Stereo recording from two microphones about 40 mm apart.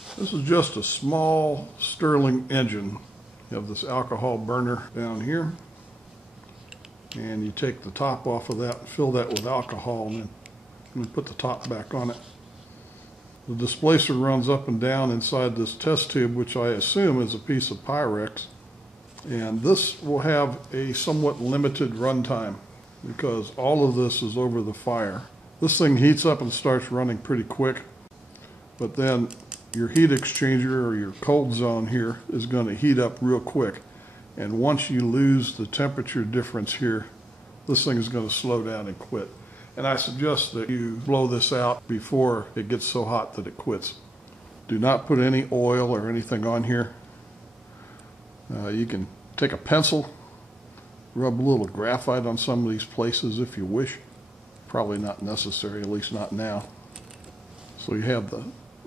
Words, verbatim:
This is just a small Stirling engine. You have this alcohol burner down here, and you take the top off of that, fill that with alcohol, and then and then put the top back on it. The displacer runs up and down inside this test tube, which I assume is a piece of Pyrex. And this will have a somewhat limited runtime because all of this is over the fire. This thing heats up and starts running pretty quick, but then your heat exchanger or your cold zone here is going to heat up real quick. And once you lose the temperature difference here, this thing is going to slow down and quit. And I suggest that you blow this out before it gets so hot that it quits. Do not put any oil or anything on here. Uh, you can take a pencil, rub a little graphite on some of these places if you wish. Probably not necessary, at least not now. So you have the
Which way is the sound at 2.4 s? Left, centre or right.
Left.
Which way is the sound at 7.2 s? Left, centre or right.
Left.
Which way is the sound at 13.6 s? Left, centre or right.
Left.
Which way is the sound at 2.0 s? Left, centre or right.
Left.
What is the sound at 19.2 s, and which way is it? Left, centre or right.
Speech, left.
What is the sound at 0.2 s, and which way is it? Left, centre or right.
Speech, left.